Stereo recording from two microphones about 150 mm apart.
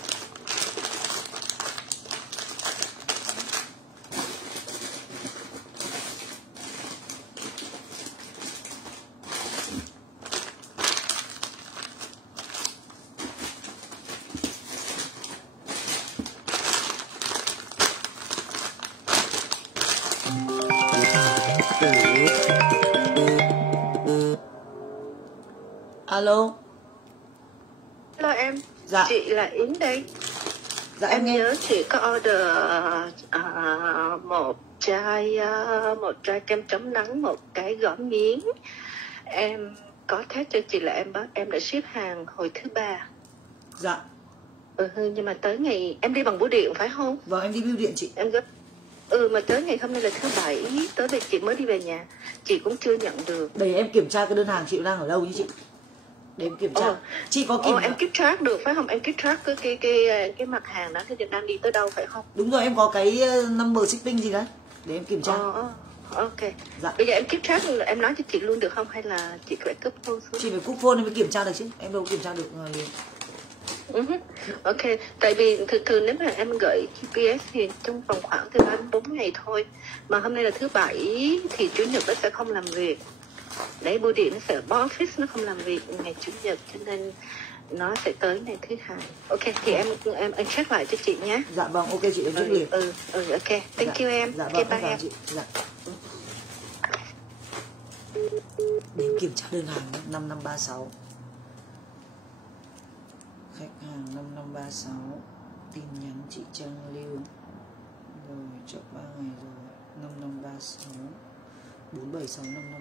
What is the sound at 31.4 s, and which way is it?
Speech, 50° right (ahead or behind).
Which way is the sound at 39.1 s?
50° right (ahead or behind).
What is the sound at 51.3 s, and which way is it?
Speech, 55° right (ahead or behind).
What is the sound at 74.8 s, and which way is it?
Speech, 50° right (ahead or behind).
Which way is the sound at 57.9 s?
50° right (ahead or behind).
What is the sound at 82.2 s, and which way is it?
Speech, 50° right (ahead or behind).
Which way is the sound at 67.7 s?
50° right (ahead or behind).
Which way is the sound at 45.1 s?
50° right (ahead or behind).